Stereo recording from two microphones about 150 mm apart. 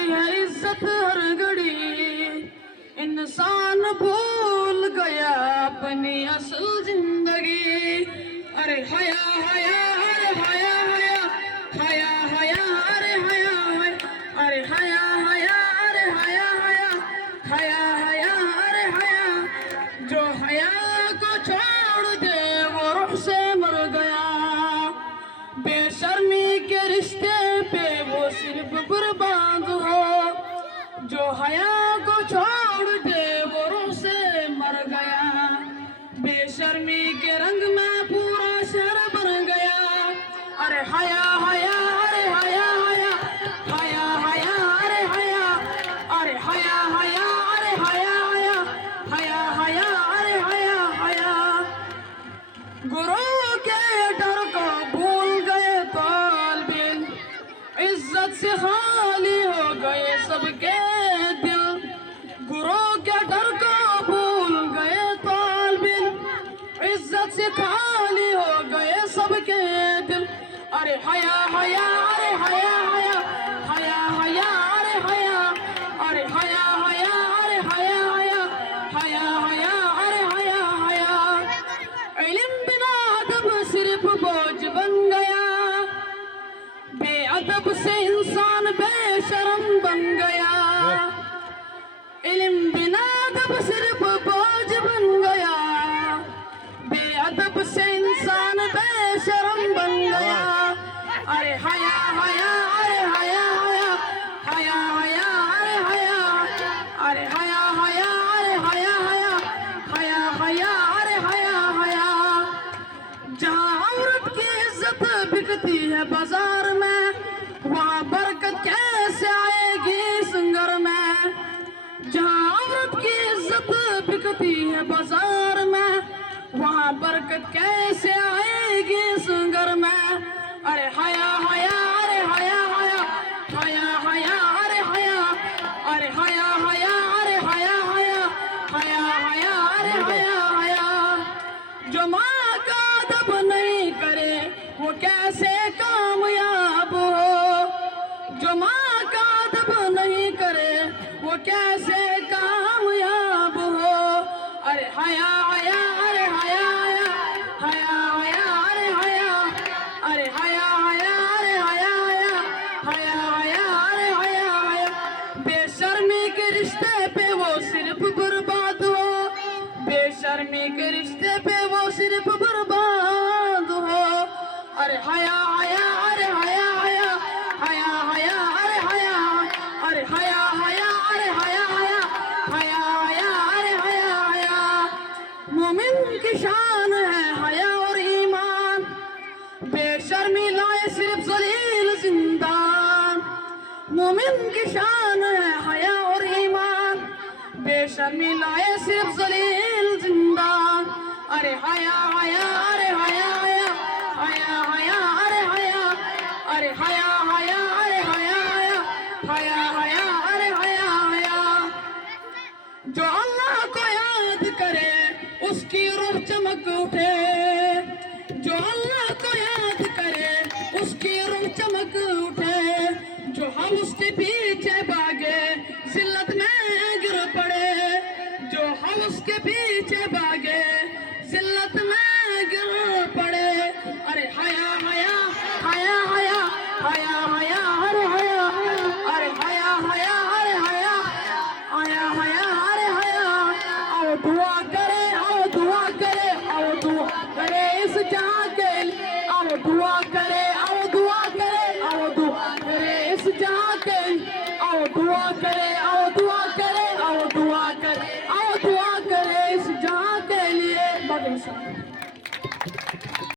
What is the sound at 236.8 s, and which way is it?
Carnatic music, 25° right (ahead or behind).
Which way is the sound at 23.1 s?
30° right (ahead or behind).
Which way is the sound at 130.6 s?
35° right (ahead or behind).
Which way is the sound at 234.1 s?
55° left (ahead or behind).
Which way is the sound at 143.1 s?
40° right (ahead or behind).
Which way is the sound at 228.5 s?
70° left (ahead or behind).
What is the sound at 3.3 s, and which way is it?
Singing, 30° right (ahead or behind).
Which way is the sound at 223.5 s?
55° left (ahead or behind).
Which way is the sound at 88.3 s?
35° right (ahead or behind).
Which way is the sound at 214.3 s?
55° left (ahead or behind).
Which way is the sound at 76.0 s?
30° right (ahead or behind).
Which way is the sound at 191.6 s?
25° right (ahead or behind).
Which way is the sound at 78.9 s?
30° right (ahead or behind).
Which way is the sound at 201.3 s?
25° right (ahead or behind).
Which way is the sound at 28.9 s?
30° right (ahead or behind).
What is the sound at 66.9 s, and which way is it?
Music, 15° right (ahead or behind).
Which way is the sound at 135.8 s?
35° right (ahead or behind).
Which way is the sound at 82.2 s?
35° right (ahead or behind).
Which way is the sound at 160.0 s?
30° right (ahead or behind).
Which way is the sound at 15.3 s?
90° left.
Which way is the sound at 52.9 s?
20° right (ahead or behind).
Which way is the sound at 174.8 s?
25° right (ahead or behind).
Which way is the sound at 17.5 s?
70° left (ahead or behind).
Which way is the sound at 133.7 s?
35° right (ahead or behind).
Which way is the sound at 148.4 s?
35° right (ahead or behind).